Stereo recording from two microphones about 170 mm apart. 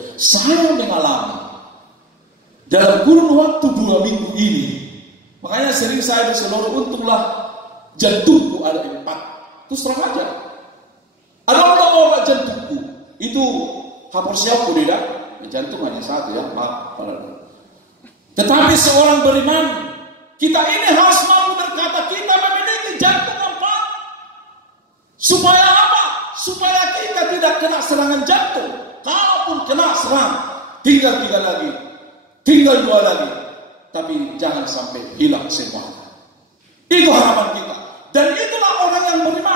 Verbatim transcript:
saya mengalami dalam kurun waktu dua minggu ini. Makanya sering saya berseloroh, untunglah jantungku ada empat. Terus terang aja. Ada orang mau jantungku itu hapus siapku tidak? Jantung hanya satu ya, maaf. Tetapi seorang beriman, kita ini harus mampu berkata kita memiliki jantung empat. Supaya apa? Supaya kita tidak kena serangan jantung. Kalaupun kena serang, tinggal tiga lagi, tinggal dua lagi. Tapi jangan sampai hilang semuanya. Itu harapan kita. Dan itulah orang yang beriman.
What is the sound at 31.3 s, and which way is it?
A man's voice, 55° right (ahead or behind).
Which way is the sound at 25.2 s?
55° right (ahead or behind).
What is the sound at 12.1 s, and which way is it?
A man's voice, 55° right (ahead or behind).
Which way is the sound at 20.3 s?
55° right (ahead or behind).